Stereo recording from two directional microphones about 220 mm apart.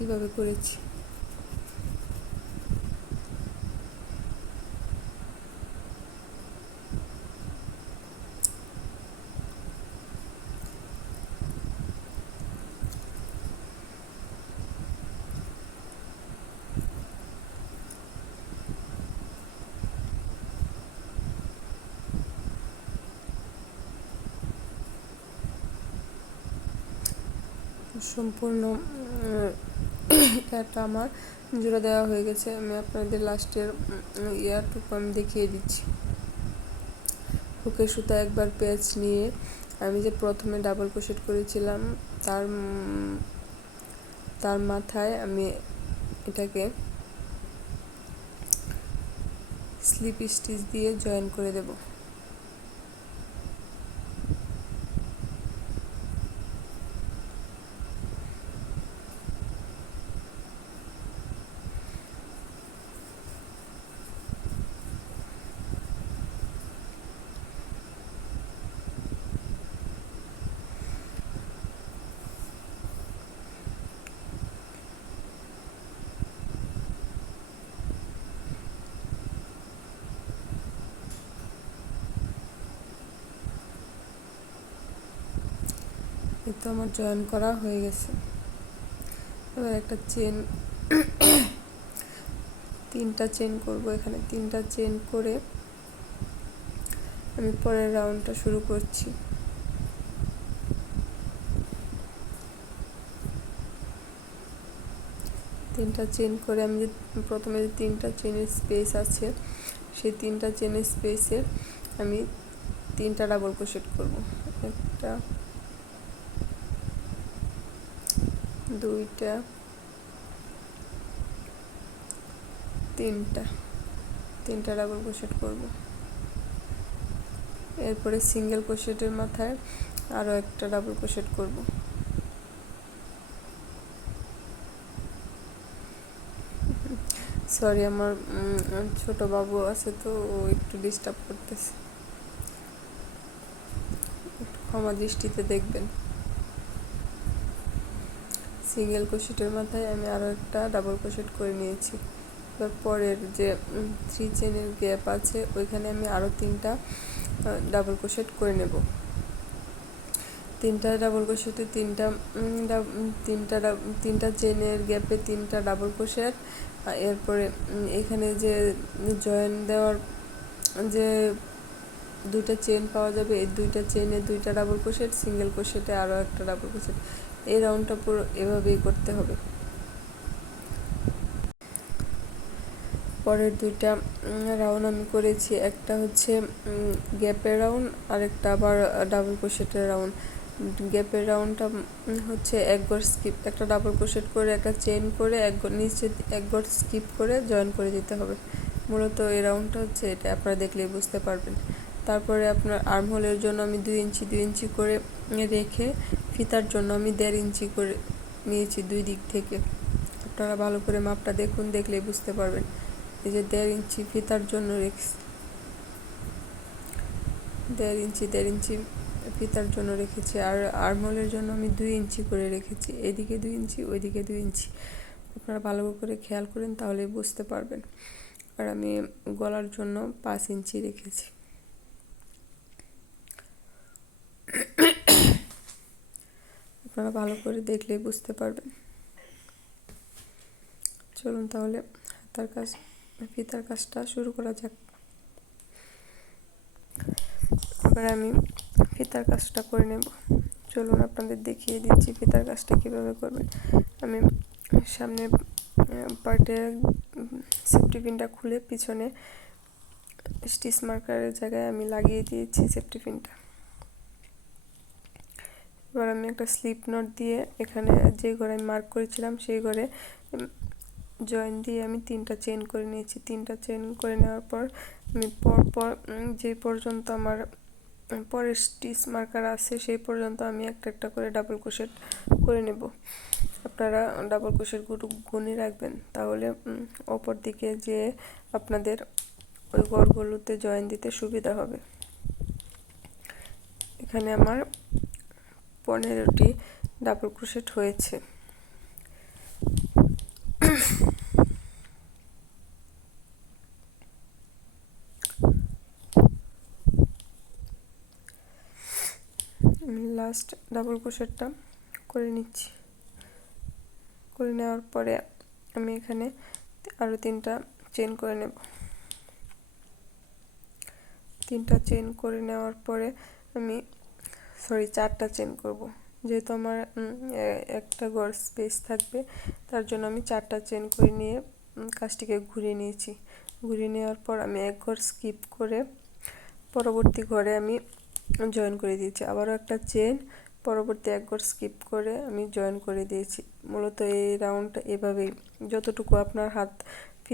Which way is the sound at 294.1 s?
10° left (ahead or behind).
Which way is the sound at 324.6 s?
10° left (ahead or behind).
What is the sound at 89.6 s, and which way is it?
Speech, 15° left (ahead or behind).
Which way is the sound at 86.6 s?
10° left (ahead or behind).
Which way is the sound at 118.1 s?
10° left (ahead or behind).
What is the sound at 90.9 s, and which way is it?
Throat clearing, 15° left (ahead or behind).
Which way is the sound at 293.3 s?
10° left (ahead or behind).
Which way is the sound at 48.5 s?
15° left (ahead or behind).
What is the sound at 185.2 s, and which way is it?
A woman's voice, 15° left (ahead or behind).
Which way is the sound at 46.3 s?
10° left (ahead or behind).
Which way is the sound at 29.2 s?
10° left (ahead or behind).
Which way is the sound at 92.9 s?
10° left (ahead or behind).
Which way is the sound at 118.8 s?
10° left (ahead or behind).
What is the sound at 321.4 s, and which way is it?
Speech, 10° left (ahead or behind).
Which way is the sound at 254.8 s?
10° left (ahead or behind).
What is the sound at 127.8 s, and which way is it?
A woman's voice, 10° left (ahead or behind).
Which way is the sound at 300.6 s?
5° left (ahead or behind).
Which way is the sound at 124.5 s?
10° left (ahead or behind).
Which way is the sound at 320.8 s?
10° left (ahead or behind).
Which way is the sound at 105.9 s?
10° left (ahead or behind).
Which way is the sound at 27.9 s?
15° left (ahead or behind).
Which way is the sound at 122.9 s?
10° left (ahead or behind).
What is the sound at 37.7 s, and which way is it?
Speech, 15° left (ahead or behind).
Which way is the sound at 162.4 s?
5° left (ahead or behind).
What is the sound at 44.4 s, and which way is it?
Speech, 10° left (ahead or behind).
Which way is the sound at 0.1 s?
15° left (ahead or behind).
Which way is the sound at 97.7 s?
10° left (ahead or behind).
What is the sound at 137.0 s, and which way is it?
Speech, 10° left (ahead or behind).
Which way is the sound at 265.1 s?
5° left (ahead or behind).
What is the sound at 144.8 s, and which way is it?
Speech, 10° left (ahead or behind).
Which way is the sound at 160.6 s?
10° left (ahead or behind).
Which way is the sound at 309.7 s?
10° left (ahead or behind).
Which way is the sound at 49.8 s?
10° left (ahead or behind).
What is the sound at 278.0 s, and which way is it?
Speech, 5° left (ahead or behind).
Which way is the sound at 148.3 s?
10° left (ahead or behind).